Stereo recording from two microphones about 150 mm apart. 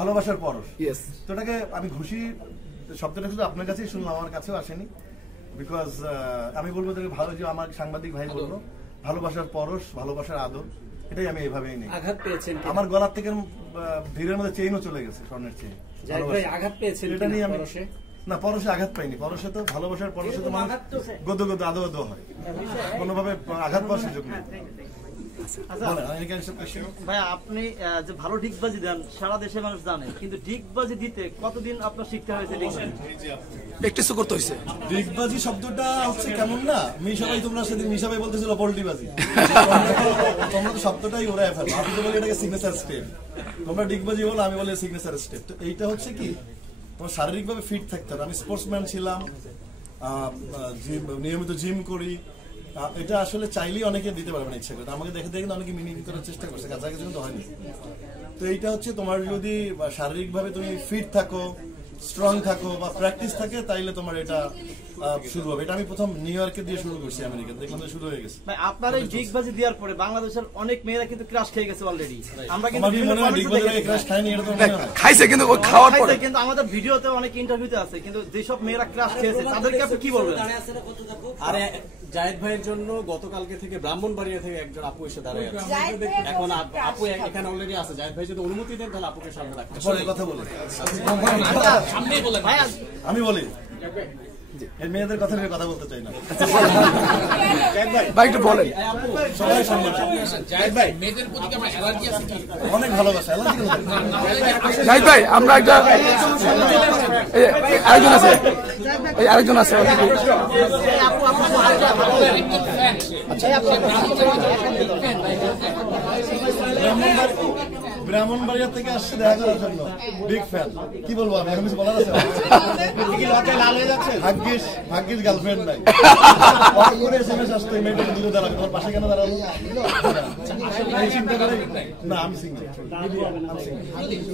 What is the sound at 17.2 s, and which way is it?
A man's voice, 5° left (ahead or behind).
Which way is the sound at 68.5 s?
30° right (ahead or behind).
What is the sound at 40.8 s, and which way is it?
A man's voice, centre (ahead or behind).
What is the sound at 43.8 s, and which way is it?
A man's voice, centre (ahead or behind).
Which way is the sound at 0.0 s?
5° left (ahead or behind).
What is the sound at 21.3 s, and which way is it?
A man's voice, centre (ahead or behind).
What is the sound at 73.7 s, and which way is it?
A man's voice, centre (ahead or behind).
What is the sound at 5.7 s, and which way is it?
A man's voice, 5° left (ahead or behind).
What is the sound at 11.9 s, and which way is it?
Speech, 70° right (ahead or behind).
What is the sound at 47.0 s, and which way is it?
A man's voice, 5° left (ahead or behind).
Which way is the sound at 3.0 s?
10° left (ahead or behind).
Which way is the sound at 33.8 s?
Centre (ahead or behind).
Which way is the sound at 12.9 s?
5° left (ahead or behind).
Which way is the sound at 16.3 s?
65° right (ahead or behind).